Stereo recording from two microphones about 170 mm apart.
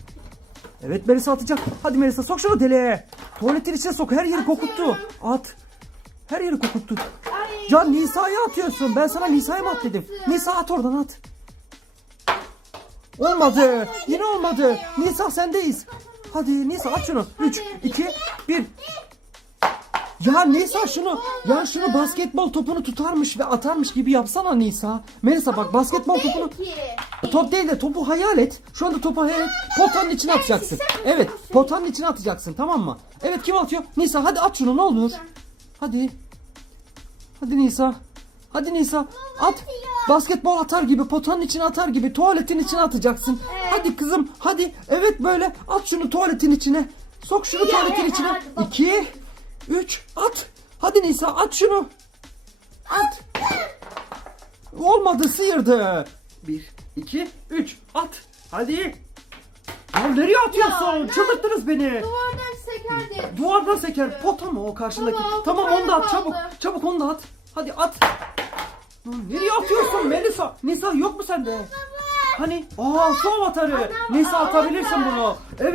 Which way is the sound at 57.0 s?
10° right (ahead or behind).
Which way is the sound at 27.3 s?
25° right (ahead or behind).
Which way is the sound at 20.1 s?
15° right (ahead or behind).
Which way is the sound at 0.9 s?
15° right (ahead or behind).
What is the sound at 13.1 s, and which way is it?
A child's voice, 20° right (ahead or behind).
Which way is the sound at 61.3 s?
10° right (ahead or behind).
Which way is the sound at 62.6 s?
15° left (ahead or behind).